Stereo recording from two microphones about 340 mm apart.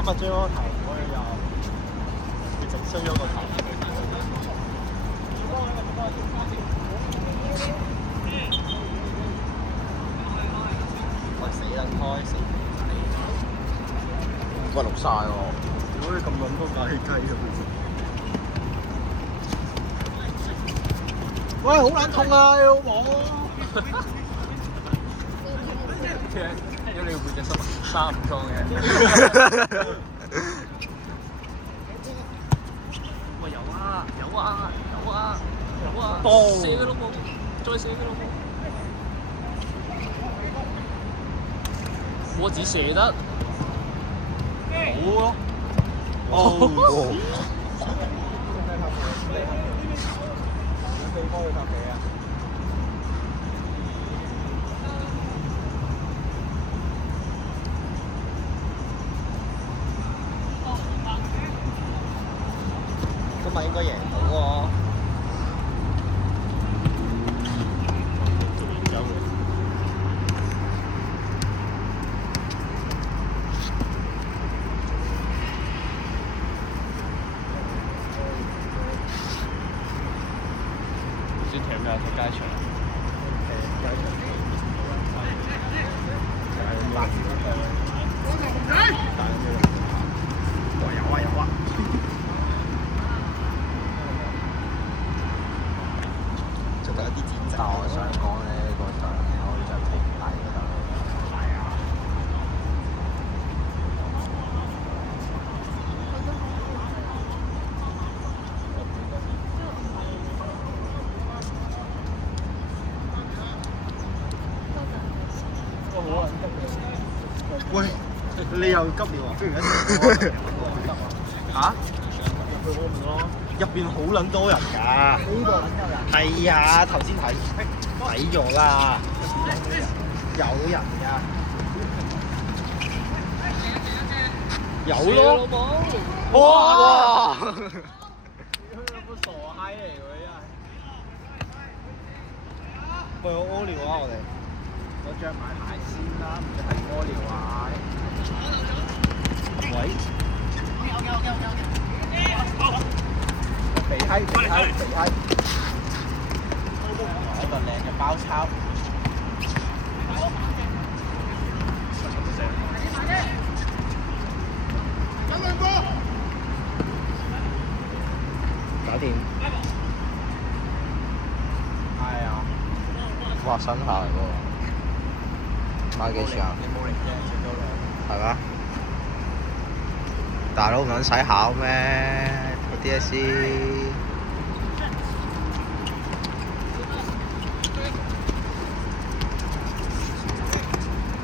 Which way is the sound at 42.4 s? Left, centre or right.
Centre.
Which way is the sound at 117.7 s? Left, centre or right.
Centre.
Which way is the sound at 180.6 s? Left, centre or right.
Centre.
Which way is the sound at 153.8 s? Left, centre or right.
Centre.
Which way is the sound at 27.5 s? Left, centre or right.
Centre.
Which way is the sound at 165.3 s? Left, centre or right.
Right.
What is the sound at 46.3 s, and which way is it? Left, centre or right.
Speech, centre.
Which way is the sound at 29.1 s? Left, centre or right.
Centre.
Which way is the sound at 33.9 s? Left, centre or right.
Centre.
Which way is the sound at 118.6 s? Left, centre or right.
Centre.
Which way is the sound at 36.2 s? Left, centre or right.
Centre.